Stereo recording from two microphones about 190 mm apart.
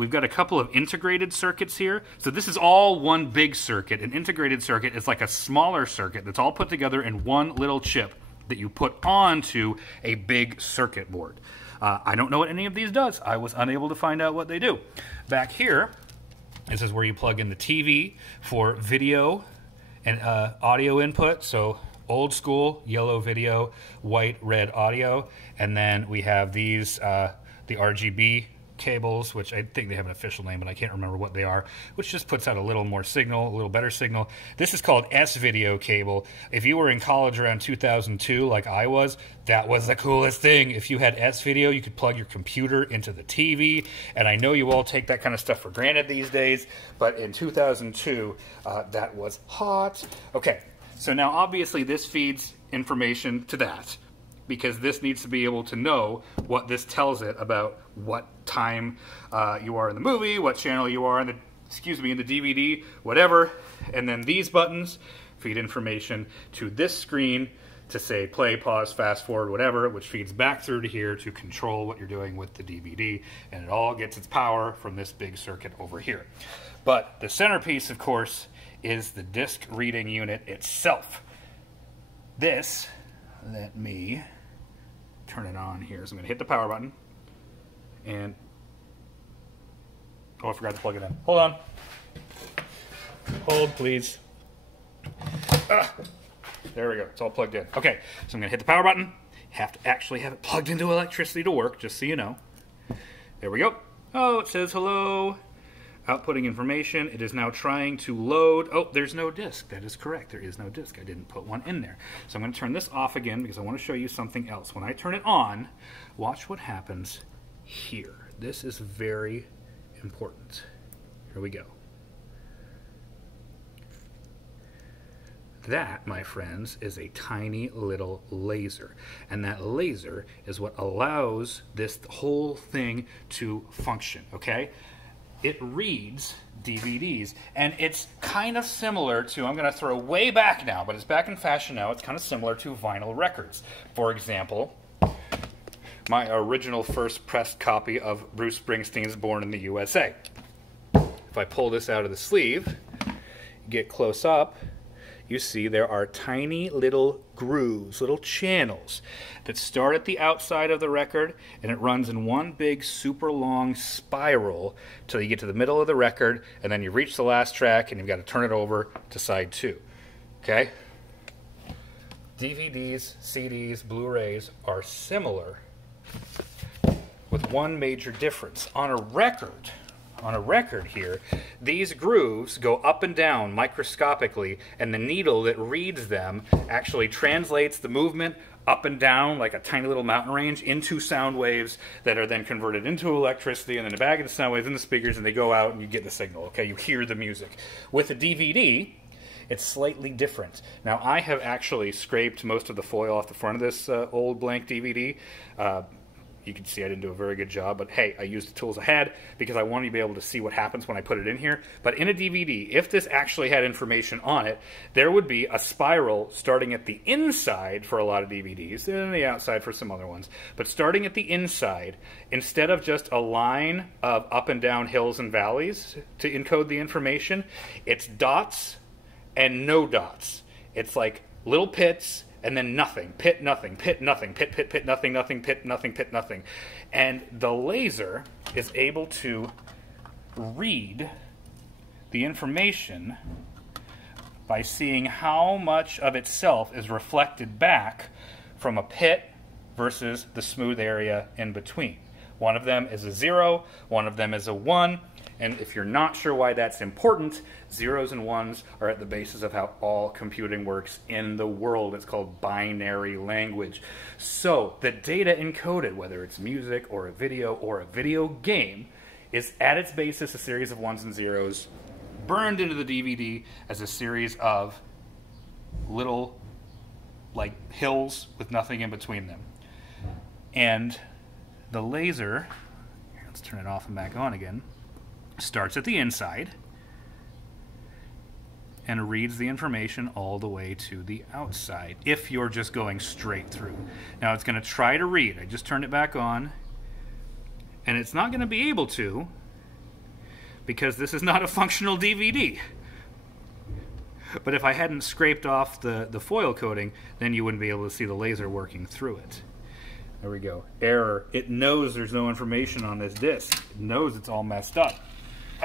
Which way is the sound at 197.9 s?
25° right (ahead or behind).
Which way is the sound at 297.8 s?
Centre (ahead or behind).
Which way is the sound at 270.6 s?
15° right (ahead or behind).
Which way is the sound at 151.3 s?
Centre (ahead or behind).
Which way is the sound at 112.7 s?
10° right (ahead or behind).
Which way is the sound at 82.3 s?
15° right (ahead or behind).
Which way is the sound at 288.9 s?
5° right (ahead or behind).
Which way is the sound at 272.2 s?
Centre (ahead or behind).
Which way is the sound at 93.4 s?
35° right (ahead or behind).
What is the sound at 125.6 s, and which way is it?
Speech, centre (ahead or behind).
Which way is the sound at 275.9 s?
Centre (ahead or behind).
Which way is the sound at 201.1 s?
Centre (ahead or behind).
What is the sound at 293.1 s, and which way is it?
A man's voice, 5° right (ahead or behind).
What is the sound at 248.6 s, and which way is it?
Speech, 5° right (ahead or behind).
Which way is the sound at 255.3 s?
10° left (ahead or behind).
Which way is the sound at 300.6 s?
5° right (ahead or behind).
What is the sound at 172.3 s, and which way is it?
Speech, 25° right (ahead or behind).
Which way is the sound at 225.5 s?
5° right (ahead or behind).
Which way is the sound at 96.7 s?
5° left (ahead or behind).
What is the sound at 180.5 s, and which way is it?
Speech, 10° right (ahead or behind).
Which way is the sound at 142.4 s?
10° left (ahead or behind).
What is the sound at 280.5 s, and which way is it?
Speech, 5° right (ahead or behind).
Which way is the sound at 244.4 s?
10° right (ahead or behind).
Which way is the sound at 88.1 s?
5° right (ahead or behind).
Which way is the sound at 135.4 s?
20° right (ahead or behind).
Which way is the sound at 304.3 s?
5° right (ahead or behind).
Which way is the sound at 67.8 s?
5° right (ahead or behind).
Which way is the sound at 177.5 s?
10° right (ahead or behind).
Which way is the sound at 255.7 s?
5° right (ahead or behind).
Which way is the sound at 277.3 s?
Centre (ahead or behind).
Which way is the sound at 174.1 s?
35° right (ahead or behind).